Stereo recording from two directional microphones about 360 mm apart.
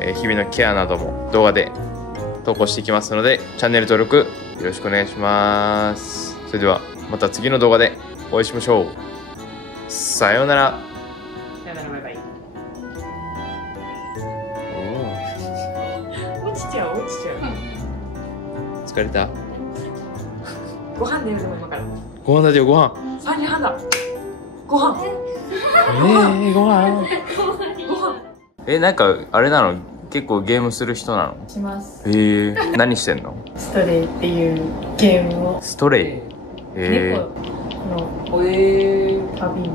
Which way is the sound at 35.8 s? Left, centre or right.
Centre.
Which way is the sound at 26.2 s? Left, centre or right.
Centre.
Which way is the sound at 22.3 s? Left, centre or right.
Centre.